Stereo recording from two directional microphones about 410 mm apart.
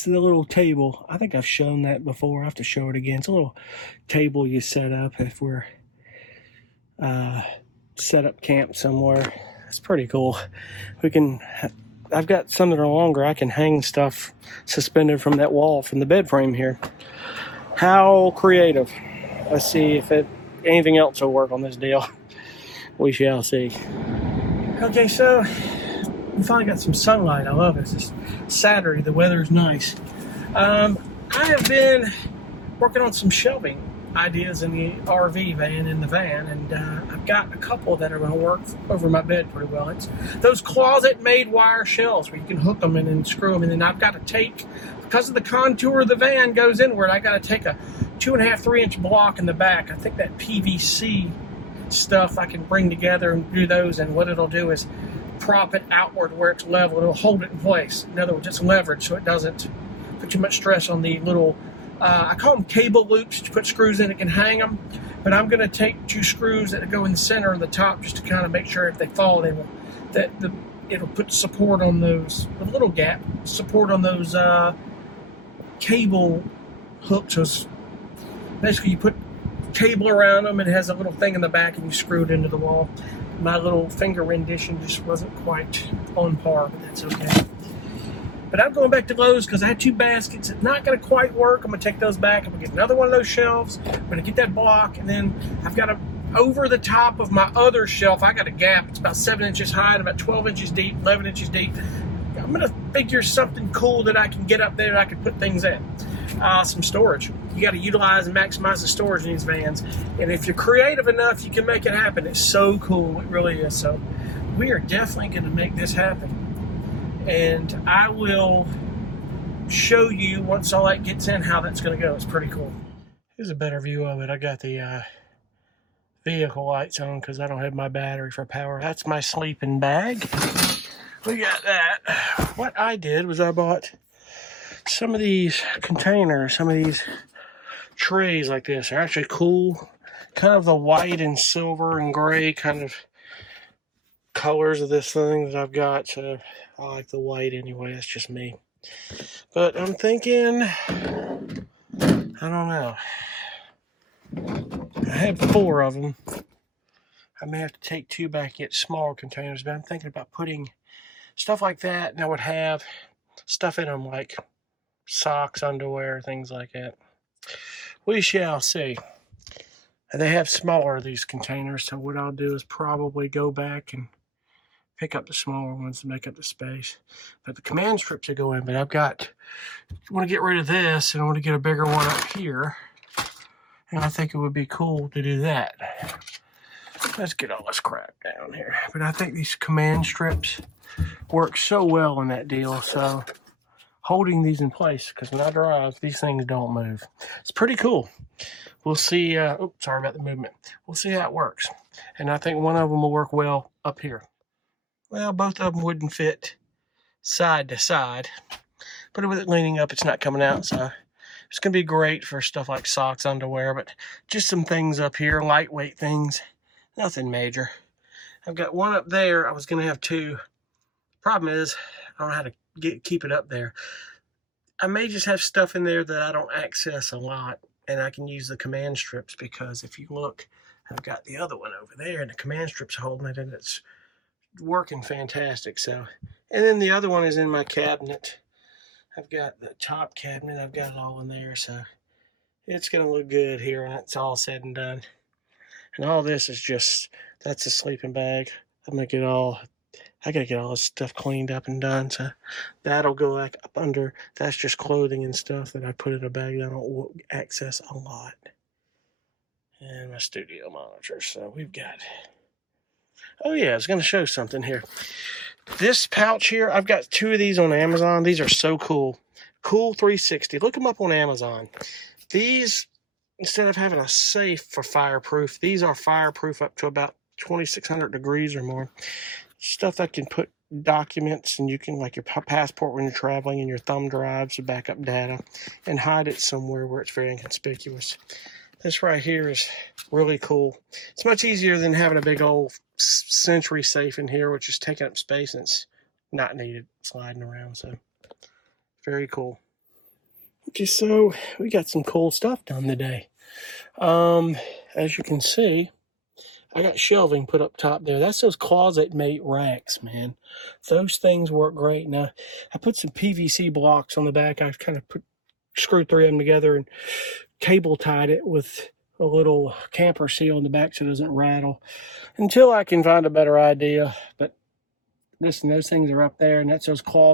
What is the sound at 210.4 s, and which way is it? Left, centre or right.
Speech, centre.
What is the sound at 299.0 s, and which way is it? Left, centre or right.
Speech, centre.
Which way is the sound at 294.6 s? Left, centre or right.
Centre.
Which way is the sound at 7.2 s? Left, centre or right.
Centre.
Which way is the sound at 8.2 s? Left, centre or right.
Centre.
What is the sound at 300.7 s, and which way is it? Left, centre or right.
Speech, centre.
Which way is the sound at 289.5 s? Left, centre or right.
Centre.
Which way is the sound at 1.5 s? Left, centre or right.
Left.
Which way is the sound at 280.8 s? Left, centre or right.
Centre.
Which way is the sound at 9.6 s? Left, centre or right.
Centre.